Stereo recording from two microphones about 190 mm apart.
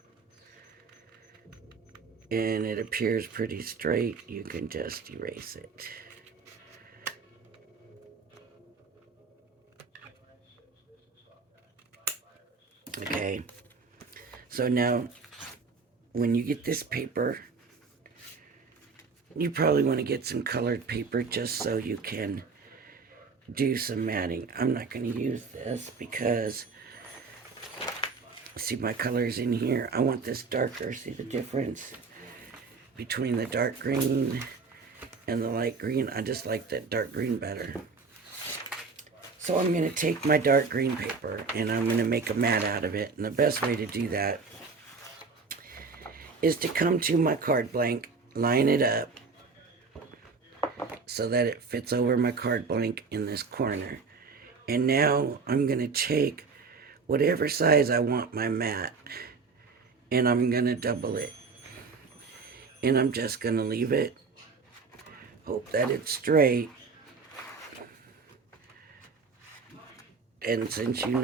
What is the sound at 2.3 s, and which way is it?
Speech, 50° right (ahead or behind).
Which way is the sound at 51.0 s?
55° right (ahead or behind).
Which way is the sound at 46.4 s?
50° right (ahead or behind).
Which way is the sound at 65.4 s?
50° right (ahead or behind).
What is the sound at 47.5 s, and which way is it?
Speech, 50° right (ahead or behind).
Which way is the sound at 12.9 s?
45° right (ahead or behind).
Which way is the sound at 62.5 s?
55° right (ahead or behind).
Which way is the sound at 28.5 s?
50° right (ahead or behind).